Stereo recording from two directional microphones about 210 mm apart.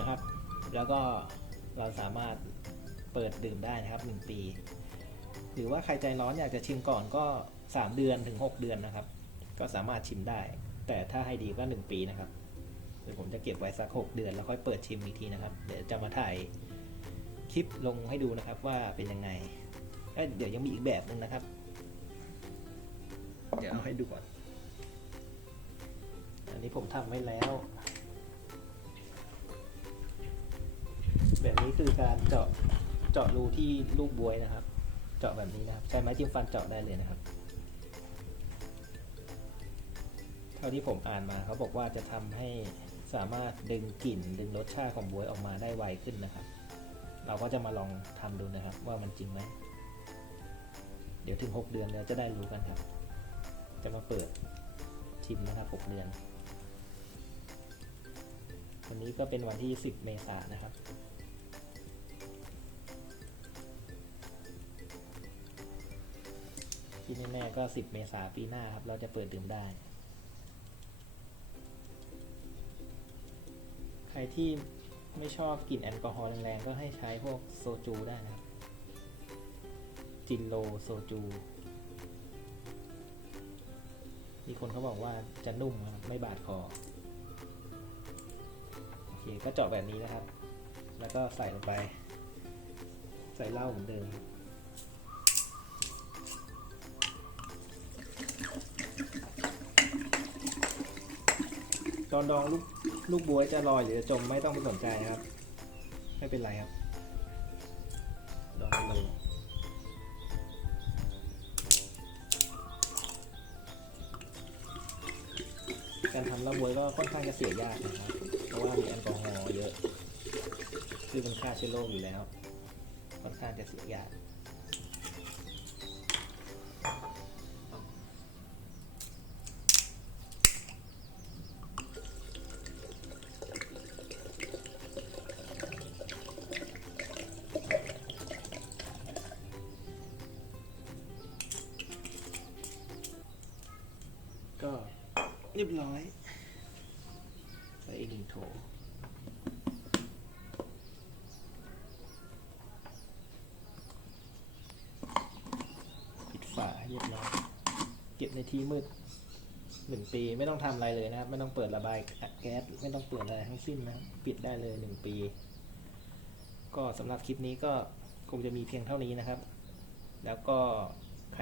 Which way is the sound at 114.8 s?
5° left (ahead or behind).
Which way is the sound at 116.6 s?
30° right (ahead or behind).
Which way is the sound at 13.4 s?
35° right (ahead or behind).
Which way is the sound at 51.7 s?
25° right (ahead or behind).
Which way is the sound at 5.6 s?
30° right (ahead or behind).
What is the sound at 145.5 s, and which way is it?
Speech, 35° right (ahead or behind).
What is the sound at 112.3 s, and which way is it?
Typing, 15° right (ahead or behind).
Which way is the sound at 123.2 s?
30° right (ahead or behind).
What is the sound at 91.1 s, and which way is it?
Speech, 25° right (ahead or behind).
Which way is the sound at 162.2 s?
30° right (ahead or behind).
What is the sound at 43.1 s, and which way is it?
Speech, 25° right (ahead or behind).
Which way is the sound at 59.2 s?
25° right (ahead or behind).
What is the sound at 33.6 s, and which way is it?
Speech, 25° right (ahead or behind).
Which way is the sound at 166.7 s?
30° right (ahead or behind).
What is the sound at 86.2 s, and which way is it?
Speech, 25° right (ahead or behind).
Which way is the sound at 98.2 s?
5° left (ahead or behind).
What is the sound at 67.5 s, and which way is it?
Speech, 25° right (ahead or behind).